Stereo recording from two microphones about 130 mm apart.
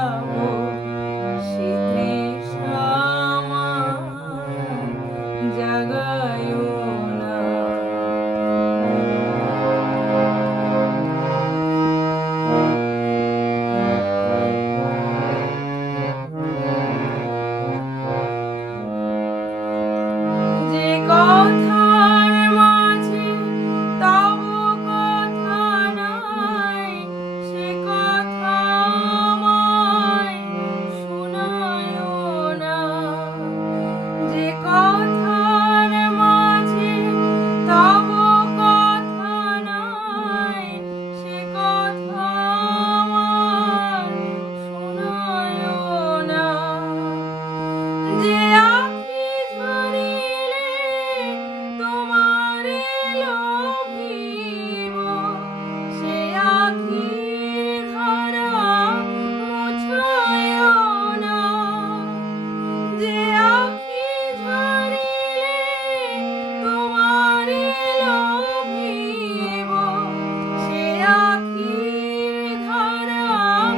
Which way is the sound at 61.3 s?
5° right (ahead or behind).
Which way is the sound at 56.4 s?
5° right (ahead or behind).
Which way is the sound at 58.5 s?
5° right (ahead or behind).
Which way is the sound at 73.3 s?
5° right (ahead or behind).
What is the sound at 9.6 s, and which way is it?
Organ, 25° right (ahead or behind).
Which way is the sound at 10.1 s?
25° right (ahead or behind).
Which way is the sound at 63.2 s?
5° right (ahead or behind).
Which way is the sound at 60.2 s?
40° right (ahead or behind).